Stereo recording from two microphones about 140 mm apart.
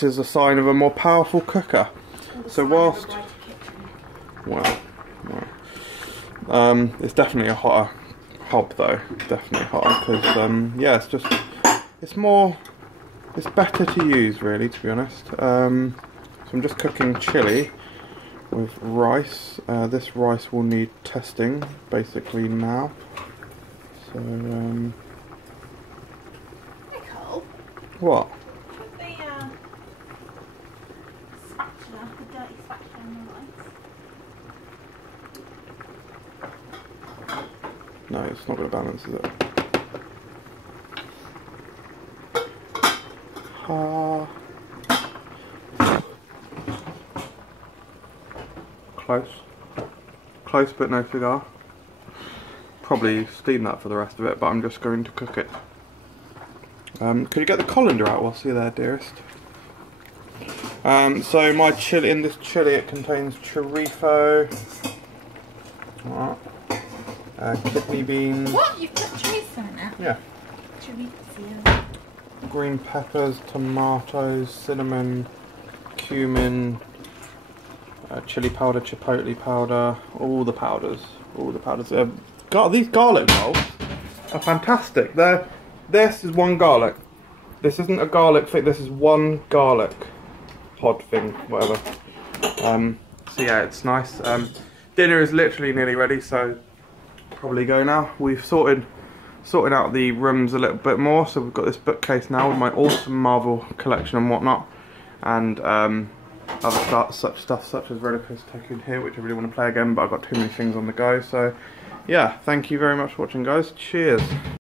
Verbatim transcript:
is a sign of a more powerful cooker. So whilst, well, well um, it's definitely a hotter hob though, definitely hotter, because um, yeah, it's just, it's more, it's better to use really, to be honest. Um, so I'm just cooking chili with rice. Uh, this rice will need testing basically now. So, um, Nicole, what? Put the uh, spatula, the dirty spatula on the rice. No, it's not going to balance, is it? Ha. Close. Close but no cigar. Probably steam that for the rest of it, but I'm just going to cook it. Um, could you get the colander out whilst you're there, dearest? Um, so my chili, in this chili it contains chorizo, right, uh, kidney beans. What? You've put chorizo in it? Yeah. Chorizo. Green peppers, tomatoes, cinnamon, cumin, uh, chili powder, chipotle powder, all the powders, all the powders. Uh, God, these garlic rolls are fantastic. They're, this is one garlic. This isn't a garlic thing. This is one garlic pod thing, whatever. Um, so yeah, it's nice. Um, dinner is literally nearly ready, so probably go now. We've sorted sorted out the rooms a little bit more, so we've got this bookcase now with my awesome Marvel collection and whatnot, and um, other stuff, such stuff such as Roller Coaster Tycoon here, which I really want to play again, but I've got too many things on the go. So yeah, thank you very much for watching, guys. Cheers.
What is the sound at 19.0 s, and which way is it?
Speech, 40° right (ahead or behind).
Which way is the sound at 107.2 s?
25° left (ahead or behind).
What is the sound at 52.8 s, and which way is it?
Speech, 20° left (ahead or behind).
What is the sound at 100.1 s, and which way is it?
Speech, 5° left (ahead or behind).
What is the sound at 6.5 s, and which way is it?
Speech, 45° right (ahead or behind).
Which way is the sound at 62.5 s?
35° right (ahead or behind).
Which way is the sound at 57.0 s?
55° right (ahead or behind).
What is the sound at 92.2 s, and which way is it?
Speech, 55° left (ahead or behind).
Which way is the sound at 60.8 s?
60° right (ahead or behind).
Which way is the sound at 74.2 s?
30° right (ahead or behind).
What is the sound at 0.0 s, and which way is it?
Speech, 30° right (ahead or behind).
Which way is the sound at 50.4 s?
15° left (ahead or behind).